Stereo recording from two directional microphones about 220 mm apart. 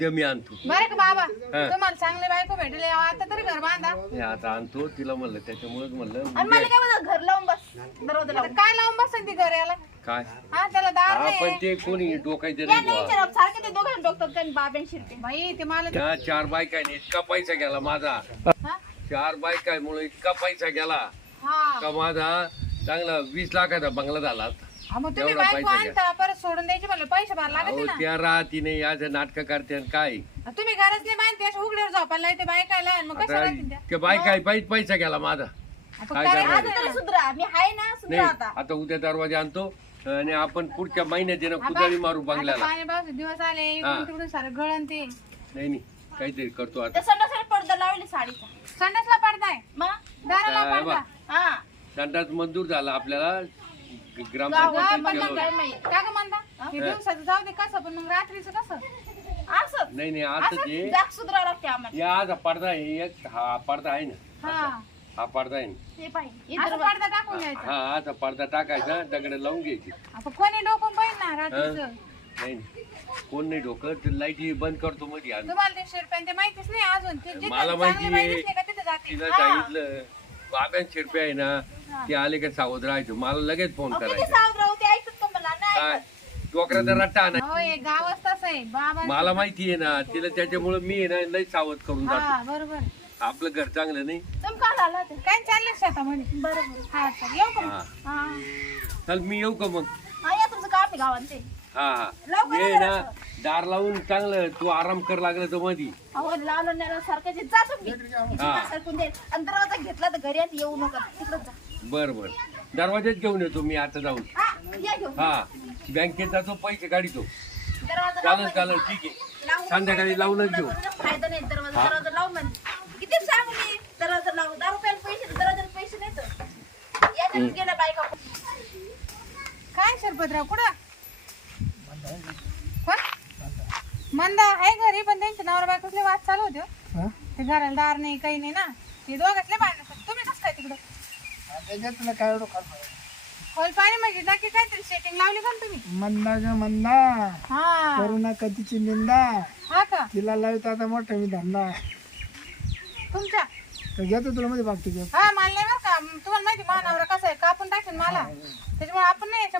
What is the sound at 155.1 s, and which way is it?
A woman's voice, 15° right (ahead or behind).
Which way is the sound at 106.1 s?
10° left (ahead or behind).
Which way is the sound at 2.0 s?
20° right (ahead or behind).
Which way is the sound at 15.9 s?
5° right (ahead or behind).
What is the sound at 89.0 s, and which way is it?
A man's voice, centre (ahead or behind).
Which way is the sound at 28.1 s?
Centre (ahead or behind).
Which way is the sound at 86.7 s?
5° right (ahead or behind).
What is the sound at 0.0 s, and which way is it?
Speech, centre (ahead or behind).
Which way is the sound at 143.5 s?
15° right (ahead or behind).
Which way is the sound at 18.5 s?
15° right (ahead or behind).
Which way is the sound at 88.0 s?
15° right (ahead or behind).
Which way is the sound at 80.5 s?
5° right (ahead or behind).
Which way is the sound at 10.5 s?
15° right (ahead or behind).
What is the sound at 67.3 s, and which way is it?
A woman's voice, 5° right (ahead or behind).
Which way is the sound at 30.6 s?
20° right (ahead or behind).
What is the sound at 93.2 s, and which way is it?
Speech, centre (ahead or behind).